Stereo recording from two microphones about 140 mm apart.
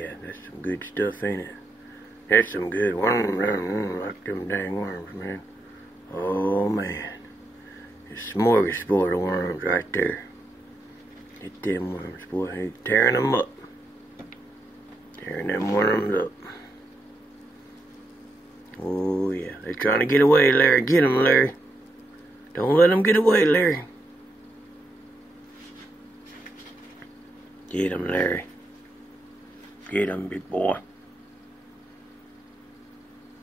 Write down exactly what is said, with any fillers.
Yeah, that's some good stuff, ain't it? That's some good worms. Like them dang worms, man. Oh, man. It's a smorgasbord of worms right there. Hit them worms, boy. He's tearing them up. Tearing them worms up. Oh, yeah. They're trying to get away, Larry. Get them, Larry. Don't let them get away, Larry. Get them, Larry. Get them, big boy.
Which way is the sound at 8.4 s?
15° left (ahead or behind).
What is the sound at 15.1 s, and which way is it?
Speech, 15° left (ahead or behind).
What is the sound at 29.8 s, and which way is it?
A man's voice, 10° left (ahead or behind).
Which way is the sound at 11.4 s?
15° left (ahead or behind).